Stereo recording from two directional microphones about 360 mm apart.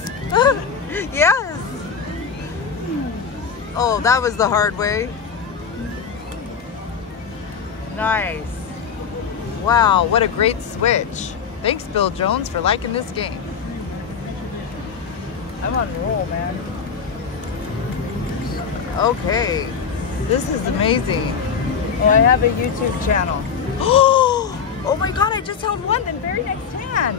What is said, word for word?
Yes. Oh, that was the hard way. Nice. Wow, what a great switch. Thanks, Bill Jones, for liking this game. I'm on a roll, man. Okay. This is amazing. Oh, I have a YouTube channel. Oh my God, I just held one in the very next hand.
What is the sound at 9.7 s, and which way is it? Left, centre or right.
Speech, centre.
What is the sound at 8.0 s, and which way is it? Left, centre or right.
Speech, centre.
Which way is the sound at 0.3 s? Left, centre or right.
Centre.